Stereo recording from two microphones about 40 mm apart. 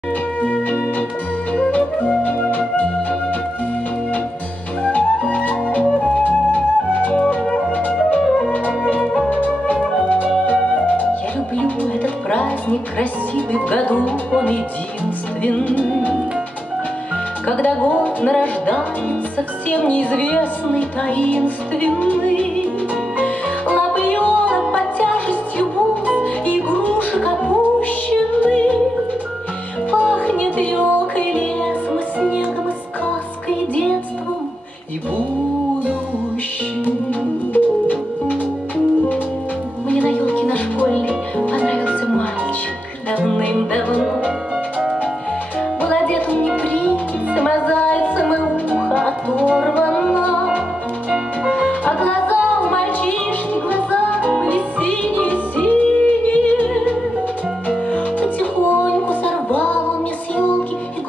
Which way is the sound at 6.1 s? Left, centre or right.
Left.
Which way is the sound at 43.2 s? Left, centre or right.
Left.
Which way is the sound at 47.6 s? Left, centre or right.
Left.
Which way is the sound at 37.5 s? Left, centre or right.
Left.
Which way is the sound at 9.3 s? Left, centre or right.
Left.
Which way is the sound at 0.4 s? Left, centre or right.
Left.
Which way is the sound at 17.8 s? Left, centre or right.
Left.